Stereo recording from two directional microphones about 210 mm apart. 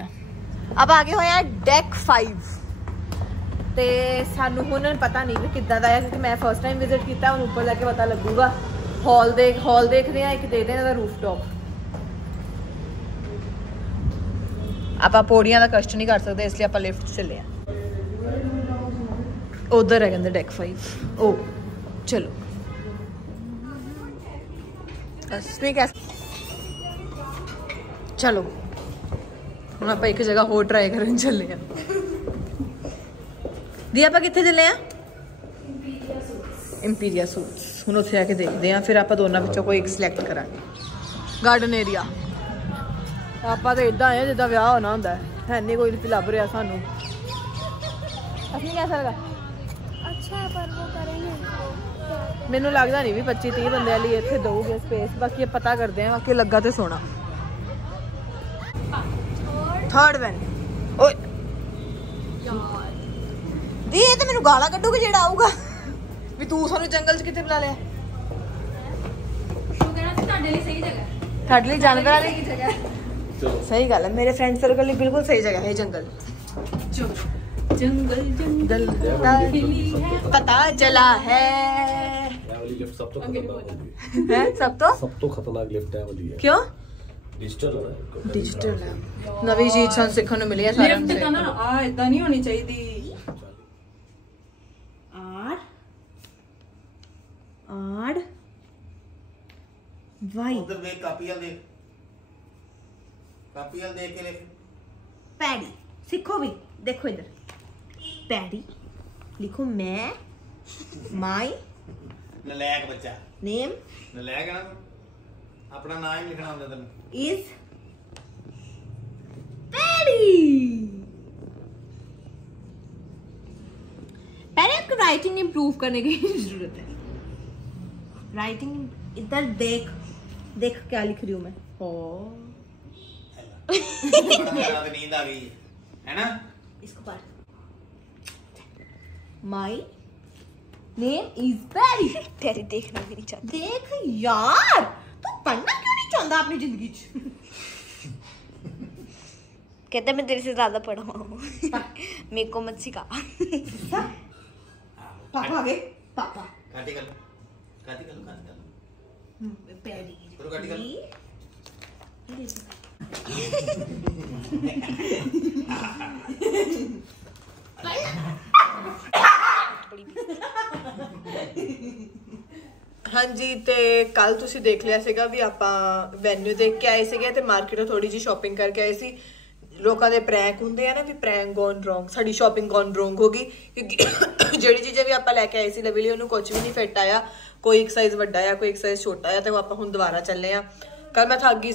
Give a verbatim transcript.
अब आ गए हुए हैं डेक फाइव ते सानू हुण पता नहीं कि किद्दां दा है क्योंकि मैं फर्स्ट टाइम विजिट किया। हुण ऊपर जाके पता लगूगा। हॉल देख हॉल देखते हैं। एक देखते हैं रूफटॉप। आप पौड़ियां का कष्ट नहीं कर सकते इसलिए आप लिफ्ट चले हैं। उधर है कहते डेक फाइव। ओ चलो चलो हम आप एक जगह होर ट्राई करने चले हैं। दी आप कितने चले हैं? Imperia suits. हम उत्थे आके देखते हैं फिर आप दोनों विचों कोई एक सिलेक्ट करांगे। गार्डन एरिया आप तो इदा आए जिदा विआह होना होंदा है नहीं कोई लभ रहा सानू। असली कैसा लगा? अच्छा है पर वो करेंगे। मैनू लगता नहीं भी पच्ची तीह बंदे लिए इतने दोगे स्पेस। बाकी पता करते हैं। बाकी लगा तो सोना। थर्ड वन दी ये तो मैनू गाला कड्डूगा जेड़ा आऊगा भी तू सानू जंगल च कित्थे बुला लिया। तू कहना सी तुहाडे लिए सही जगह है। तुहाडे लिए जानवरां वाली जगह है। सही गल है। मेरे फ्रेंड सर्कल लिए बिल्कुल सही जगह है जंगल। जंगल जंगल पता चला है। सब तो है सब तो सब तो खतरनाक लिफ्ट है वाली है। क्यों? डिजिटल है। डिजिटल है। नवी चीज सन सीखने मिली है सारे लिफ्ट का ना आ इतना नहीं होनी चाहिए। आर आर वाई उधर देख कापियां देख कापियां देख के लिख पैडी सीखो भी। देखो इधर पैडी लिखो। मैं माई नलायक बच्चा नेम नलायक है ना अपना नाम लिखना होता है तेन इज पैडी। पहले आपको राइटिंग इंप्रूव करने की जरूरत है। राइटिंग इधर देख देख क्या लिख रही हूँ मैं। ओ नींद आ गई है ना। इसको पढ़। My name is paddy. तेरी देखना भी नहीं चाहती। देख यार तू पढ़ना क्यों नहीं चाहता अपनी जिंदगी च? कहते मैं तेरे से ज्यादा पढ़ा हूँ। मेरे को मत सिखा। पापा आ गए। पापा काटी कर काटी कर काटी कर पैडी करो काटी कर। हाँ जी तो कल तुसी देख लिया सीगा भी आपां वेन्यू देख के आए सीगे ते मार्केटों थोड़ी जी शॉपिंग करके आए सी। लोगों के प्रैंक होंगे है ना भी prank gone wrong. Sari shopping gone wrong होगी क्योंकि जिहड़ी चीज़ें भी आपां लैके आए सी लवी उन्होंने कुछ भी नहीं फिट आया। कोई एक साइज वड्डा आ कोई एक साइज छोटा आ तो आप हुण दोबारा चले आ। कल मैं थक गई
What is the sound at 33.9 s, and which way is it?
Speech, 20° left (ahead or behind).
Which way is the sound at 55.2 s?
5° right (ahead or behind).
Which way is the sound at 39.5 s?
10° left (ahead or behind).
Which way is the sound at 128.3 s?
Centre (ahead or behind).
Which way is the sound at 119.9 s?
Centre (ahead or behind).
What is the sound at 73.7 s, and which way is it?
A woman's voice, 20° left (ahead or behind).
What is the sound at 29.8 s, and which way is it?
A woman's voice, 20° left (ahead or behind).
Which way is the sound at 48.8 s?
Centre (ahead or behind).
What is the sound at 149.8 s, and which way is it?
A woman's voice, 5° left (ahead or behind).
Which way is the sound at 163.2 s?
5° left (ahead or behind).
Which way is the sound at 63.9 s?
10° left (ahead or behind).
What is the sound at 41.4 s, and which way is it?
Speech, 5° left (ahead or behind).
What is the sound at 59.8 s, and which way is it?
Speech, 15° left (ahead or behind).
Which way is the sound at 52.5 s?
5° right (ahead or behind).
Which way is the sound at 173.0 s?
35° left (ahead or behind).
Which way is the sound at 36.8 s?
15° left (ahead or behind).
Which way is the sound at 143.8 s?
10° left (ahead or behind).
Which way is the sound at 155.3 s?
30° left (ahead or behind).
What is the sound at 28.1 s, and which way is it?
A woman's voice, 20° left (ahead or behind).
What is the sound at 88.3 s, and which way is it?
A woman's voice, 20° left (ahead or behind).